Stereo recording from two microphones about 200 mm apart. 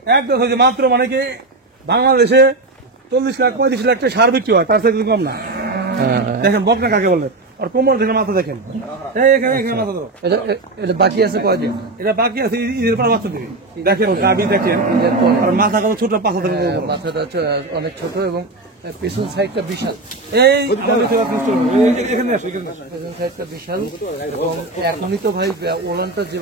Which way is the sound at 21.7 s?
35° right (ahead or behind).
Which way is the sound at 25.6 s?
55° right (ahead or behind).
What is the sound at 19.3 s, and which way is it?
Speech, 55° right (ahead or behind).